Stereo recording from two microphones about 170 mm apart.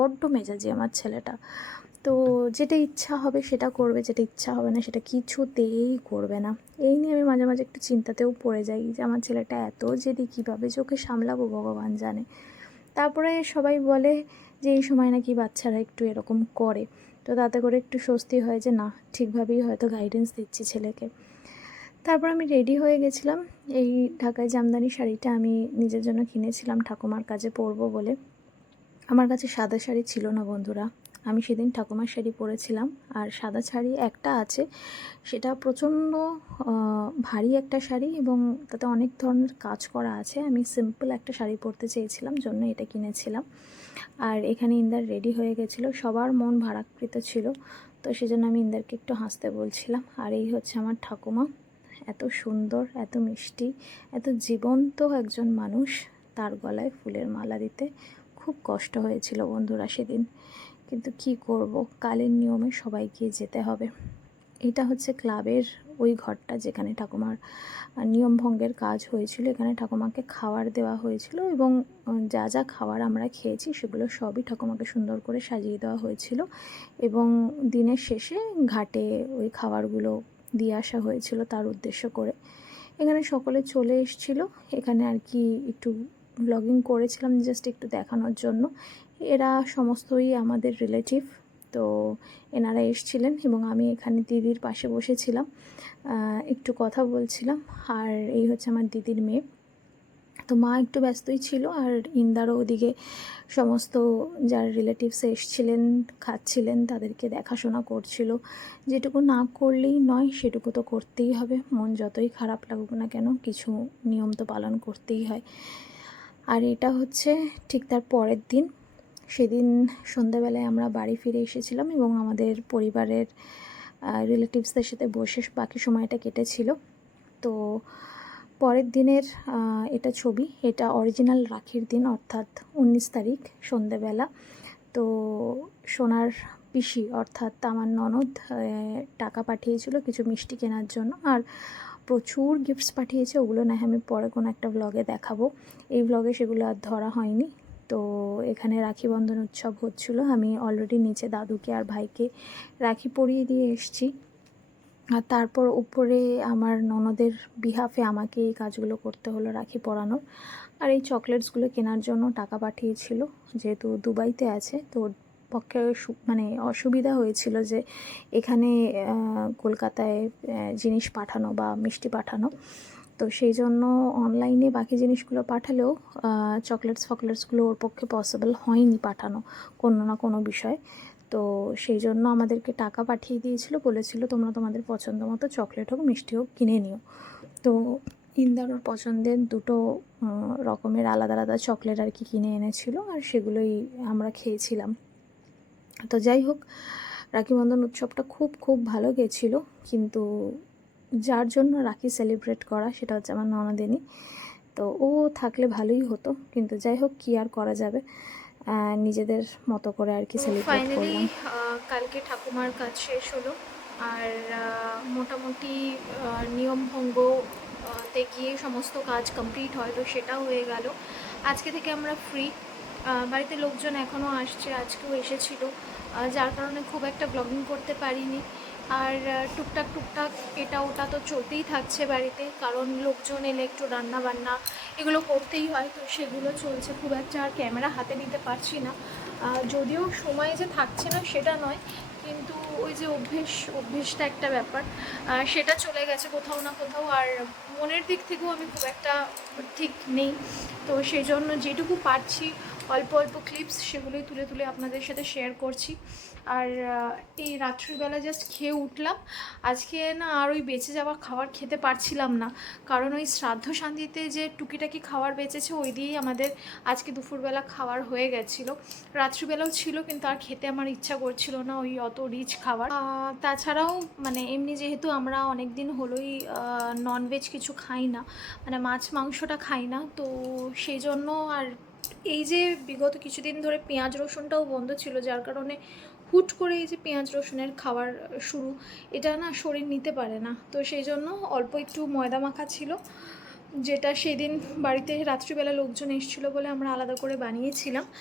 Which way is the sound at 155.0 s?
30° left (ahead or behind).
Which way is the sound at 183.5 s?
25° left (ahead or behind).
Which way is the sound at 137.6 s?
20° left (ahead or behind).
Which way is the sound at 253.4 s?
5° right (ahead or behind).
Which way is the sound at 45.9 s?
10° left (ahead or behind).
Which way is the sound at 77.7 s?
20° left (ahead or behind).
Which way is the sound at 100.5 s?
20° left (ahead or behind).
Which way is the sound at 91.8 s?
15° left (ahead or behind).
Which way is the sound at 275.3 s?
5° right (ahead or behind).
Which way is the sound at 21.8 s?
15° left (ahead or behind).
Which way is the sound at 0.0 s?
30° left (ahead or behind).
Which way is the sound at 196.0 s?
20° left (ahead or behind).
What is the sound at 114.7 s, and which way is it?
Speech, 25° left (ahead or behind).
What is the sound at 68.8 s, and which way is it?
A woman's voice, 20° left (ahead or behind).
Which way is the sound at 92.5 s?
20° left (ahead or behind).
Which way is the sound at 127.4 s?
10° left (ahead or behind).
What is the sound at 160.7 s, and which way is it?
A woman's voice, 10° left (ahead or behind).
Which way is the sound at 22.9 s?
20° left (ahead or behind).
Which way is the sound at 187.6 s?
30° left (ahead or behind).